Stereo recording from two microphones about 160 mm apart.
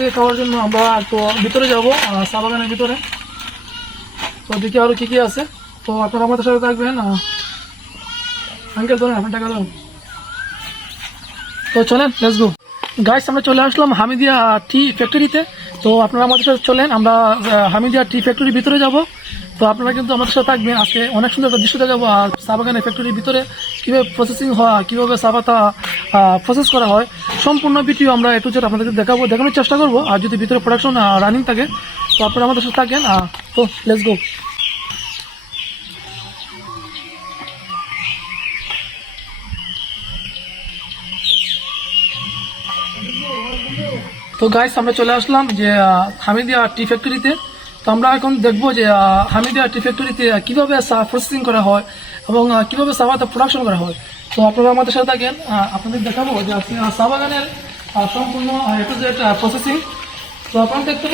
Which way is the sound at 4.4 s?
5° right (ahead or behind).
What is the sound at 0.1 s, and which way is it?
Speech, 10° right (ahead or behind).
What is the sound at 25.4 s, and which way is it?
A man's voice, 10° right (ahead or behind).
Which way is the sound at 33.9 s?
25° right (ahead or behind).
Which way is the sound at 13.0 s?
30° right (ahead or behind).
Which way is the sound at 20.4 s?
20° right (ahead or behind).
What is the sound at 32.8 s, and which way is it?
Speech, 25° right (ahead or behind).